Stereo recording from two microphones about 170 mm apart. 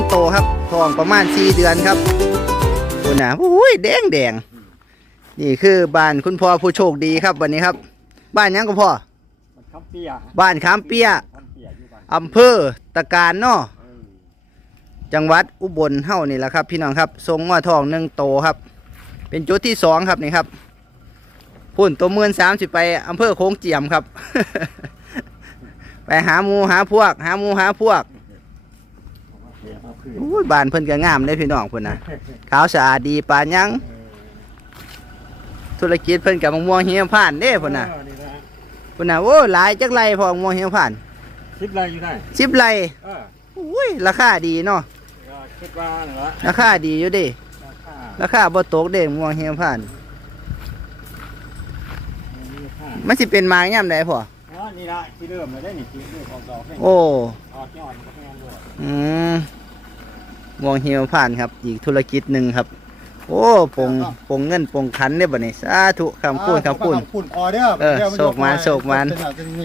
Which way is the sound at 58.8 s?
15° right (ahead or behind).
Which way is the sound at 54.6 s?
20° left (ahead or behind).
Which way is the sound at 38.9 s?
25° right (ahead or behind).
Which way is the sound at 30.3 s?
15° right (ahead or behind).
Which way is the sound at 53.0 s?
15° right (ahead or behind).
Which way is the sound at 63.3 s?
15° right (ahead or behind).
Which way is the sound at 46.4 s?
25° right (ahead or behind).